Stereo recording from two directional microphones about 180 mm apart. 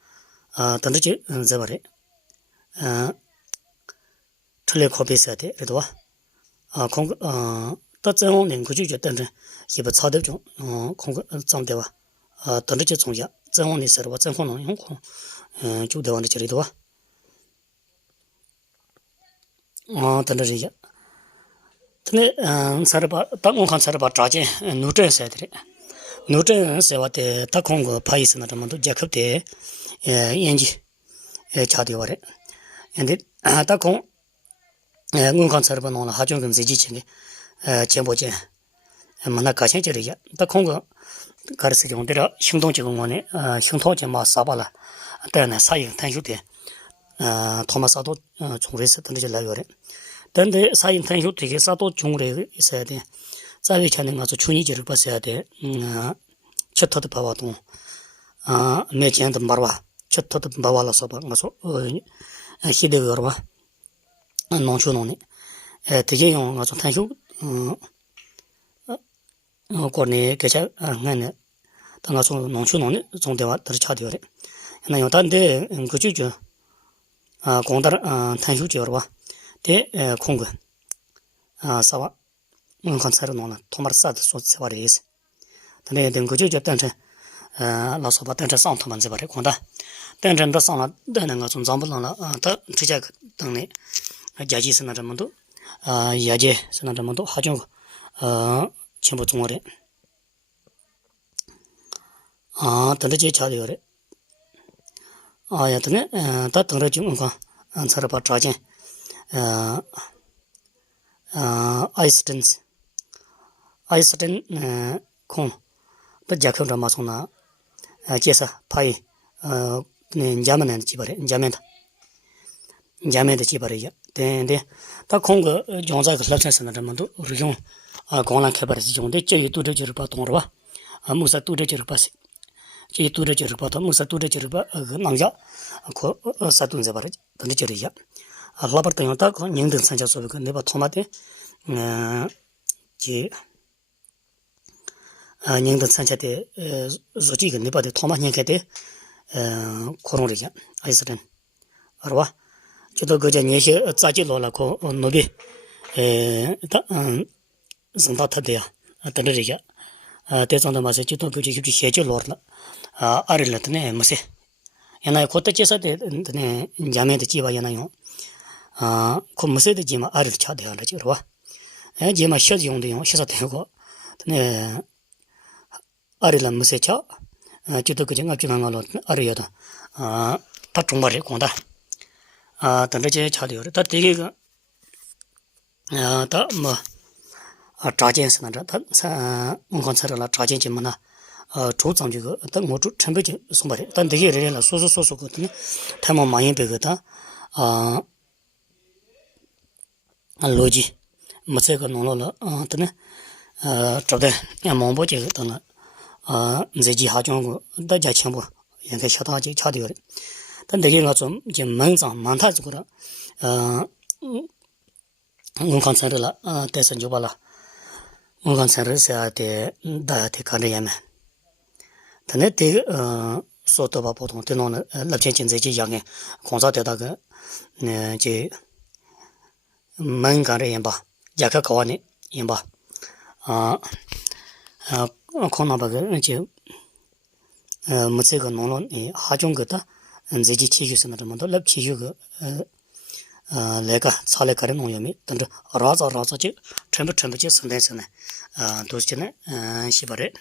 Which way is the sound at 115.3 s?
35° right (ahead or behind).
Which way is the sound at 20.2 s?
20° right (ahead or behind).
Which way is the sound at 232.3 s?
10° right (ahead or behind).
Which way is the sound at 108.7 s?
30° right (ahead or behind).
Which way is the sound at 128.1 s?
30° right (ahead or behind).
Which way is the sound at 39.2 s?
15° right (ahead or behind).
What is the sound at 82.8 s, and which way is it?
Speech, 40° right (ahead or behind).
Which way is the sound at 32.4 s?
10° right (ahead or behind).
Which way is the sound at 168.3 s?
20° right (ahead or behind).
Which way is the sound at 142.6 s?
20° right (ahead or behind).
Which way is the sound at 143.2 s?
30° right (ahead or behind).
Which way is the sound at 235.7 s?
20° right (ahead or behind).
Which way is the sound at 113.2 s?
30° right (ahead or behind).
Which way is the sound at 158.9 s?
40° right (ahead or behind).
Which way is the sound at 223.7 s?
15° right (ahead or behind).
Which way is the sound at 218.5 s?
20° right (ahead or behind).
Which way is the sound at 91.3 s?
20° left (ahead or behind).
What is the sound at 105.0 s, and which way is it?
Speech, 30° right (ahead or behind).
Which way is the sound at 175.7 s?
25° right (ahead or behind).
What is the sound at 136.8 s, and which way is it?
Speech, 20° right (ahead or behind).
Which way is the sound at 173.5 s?
25° right (ahead or behind).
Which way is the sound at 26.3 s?
30° right (ahead or behind).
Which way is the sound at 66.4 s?
30° right (ahead or behind).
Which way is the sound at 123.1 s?
15° right (ahead or behind).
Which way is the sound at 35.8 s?
25° right (ahead or behind).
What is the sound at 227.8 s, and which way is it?
Speech, 5° right (ahead or behind).